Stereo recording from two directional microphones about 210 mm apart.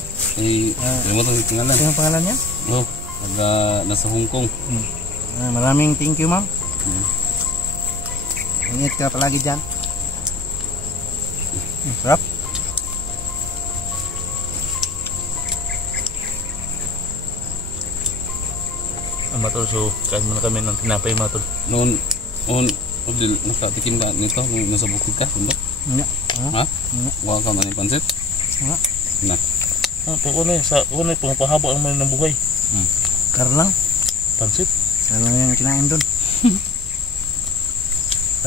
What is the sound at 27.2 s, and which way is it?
Insect, 25° left (ahead or behind).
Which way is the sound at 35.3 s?
15° left (ahead or behind).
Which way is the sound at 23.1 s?
30° left (ahead or behind).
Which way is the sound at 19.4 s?
5° right (ahead or behind).